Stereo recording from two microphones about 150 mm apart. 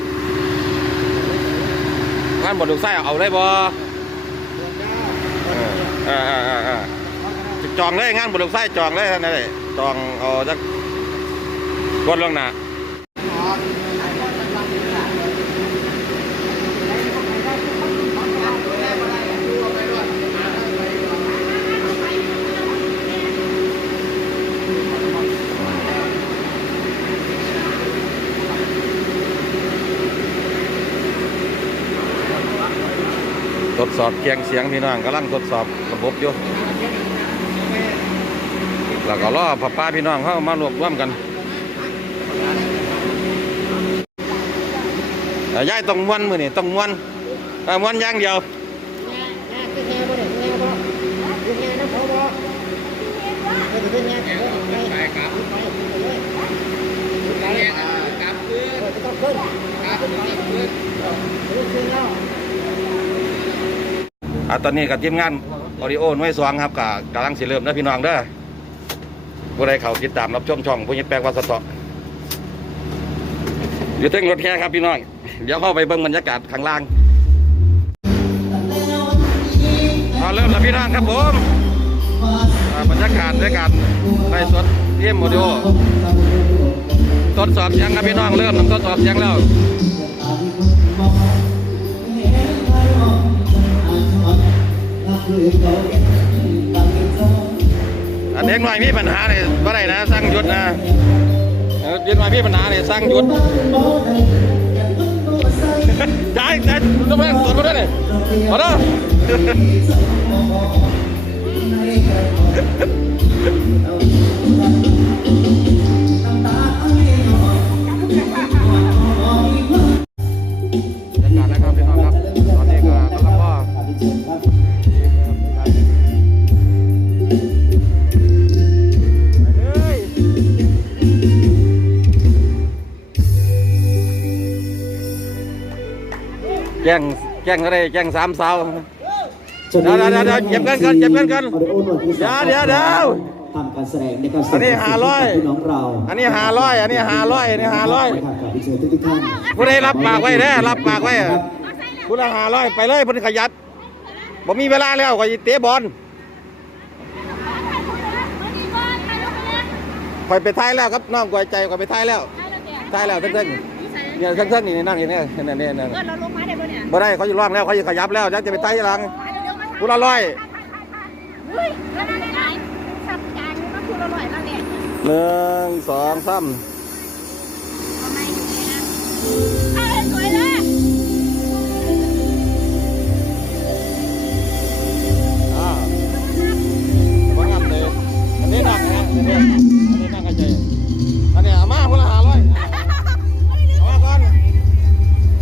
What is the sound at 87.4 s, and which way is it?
Speech, 20° right (ahead or behind).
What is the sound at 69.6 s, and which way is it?
Speech, 5° right (ahead or behind).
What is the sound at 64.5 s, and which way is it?
Speech, 5° right (ahead or behind).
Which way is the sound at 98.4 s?
15° right (ahead or behind).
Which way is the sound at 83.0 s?
10° right (ahead or behind).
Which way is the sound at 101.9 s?
30° right (ahead or behind).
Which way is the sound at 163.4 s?
75° left (ahead or behind).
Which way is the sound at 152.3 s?
25° left (ahead or behind).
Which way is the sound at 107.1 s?
30° right (ahead or behind).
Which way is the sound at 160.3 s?
20° left (ahead or behind).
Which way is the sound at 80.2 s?
5° right (ahead or behind).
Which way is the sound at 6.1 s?
5° right (ahead or behind).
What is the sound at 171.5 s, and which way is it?
Speech, 10° right (ahead or behind).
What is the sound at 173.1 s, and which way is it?
Vehicle, 5° left (ahead or behind).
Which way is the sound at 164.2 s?
25° left (ahead or behind).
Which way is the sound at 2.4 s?
30° right (ahead or behind).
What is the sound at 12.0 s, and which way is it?
Speech, centre (ahead or behind).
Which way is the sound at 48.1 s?
5° right (ahead or behind).